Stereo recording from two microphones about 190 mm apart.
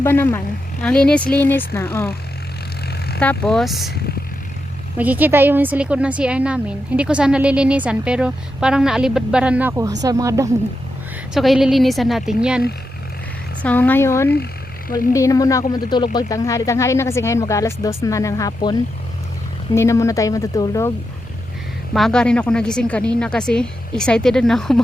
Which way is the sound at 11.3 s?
Centre (ahead or behind).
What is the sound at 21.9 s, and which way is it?
A woman's voice, centre (ahead or behind).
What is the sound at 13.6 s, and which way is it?
Speech, 10° left (ahead or behind).